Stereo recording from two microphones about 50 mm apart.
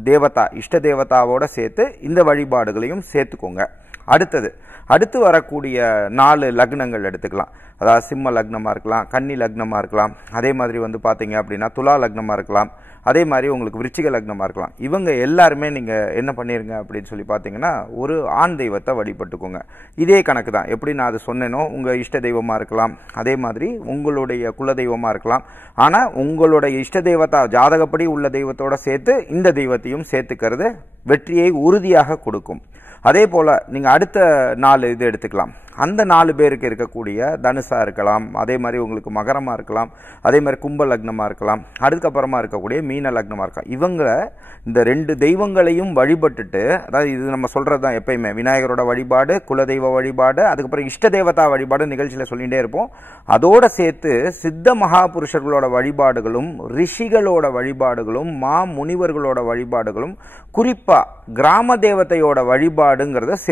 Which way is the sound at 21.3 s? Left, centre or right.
Left.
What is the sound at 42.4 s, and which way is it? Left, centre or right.
Speech, left.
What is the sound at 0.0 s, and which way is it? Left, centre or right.
A man's voice, left.